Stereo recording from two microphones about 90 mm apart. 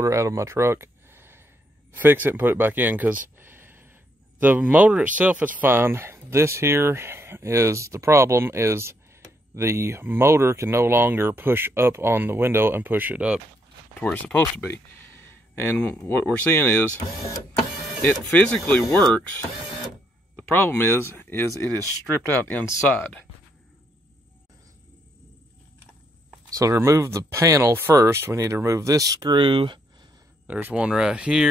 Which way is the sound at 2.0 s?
20° right (ahead or behind).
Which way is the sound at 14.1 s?
15° left (ahead or behind).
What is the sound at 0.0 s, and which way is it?
Speech, 35° right (ahead or behind).